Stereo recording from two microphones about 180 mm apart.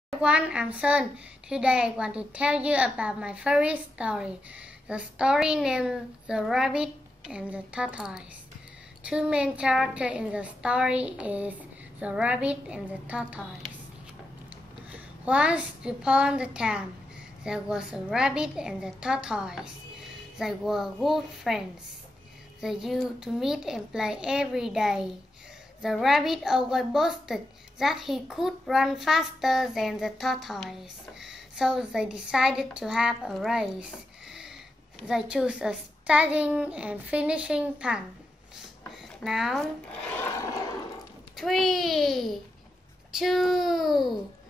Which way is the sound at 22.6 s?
Centre (ahead or behind).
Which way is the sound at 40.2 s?
20° left (ahead or behind).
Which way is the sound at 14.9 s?
5° right (ahead or behind).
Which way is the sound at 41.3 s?
Centre (ahead or behind).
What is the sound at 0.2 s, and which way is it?
A woman's voice, 5° right (ahead or behind).